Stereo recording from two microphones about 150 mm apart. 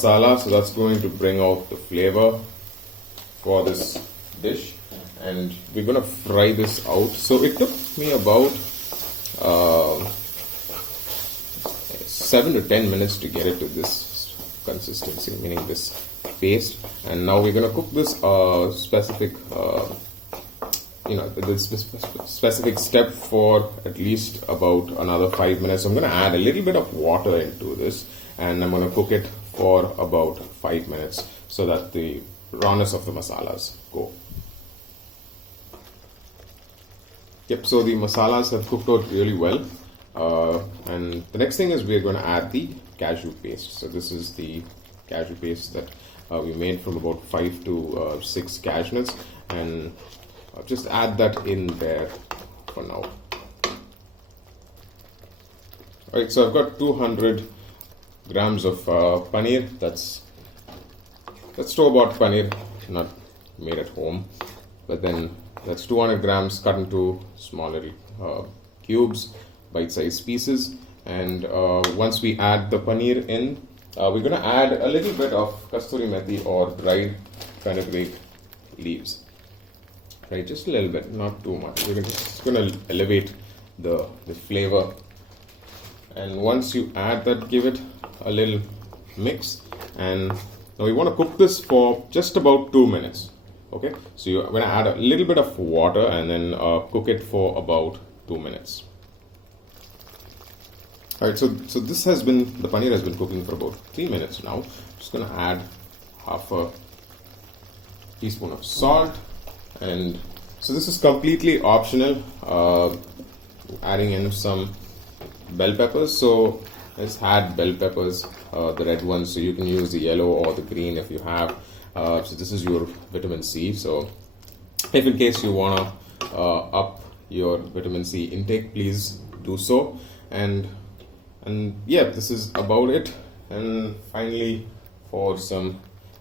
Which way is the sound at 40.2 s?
55° left (ahead or behind).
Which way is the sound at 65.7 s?
50° left (ahead or behind).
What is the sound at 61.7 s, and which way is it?
Speech, 60° left (ahead or behind).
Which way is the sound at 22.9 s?
60° left (ahead or behind).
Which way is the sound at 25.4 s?
55° left (ahead or behind).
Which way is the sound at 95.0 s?
60° left (ahead or behind).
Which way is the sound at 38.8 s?
40° left (ahead or behind).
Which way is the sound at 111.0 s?
60° left (ahead or behind).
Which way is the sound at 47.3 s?
55° left (ahead or behind).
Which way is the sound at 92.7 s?
60° left (ahead or behind).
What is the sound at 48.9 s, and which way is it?
Speech, 55° left (ahead or behind).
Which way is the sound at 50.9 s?
60° left (ahead or behind).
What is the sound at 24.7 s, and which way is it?
Speech, 35° left (ahead or behind).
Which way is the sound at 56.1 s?
60° left (ahead or behind).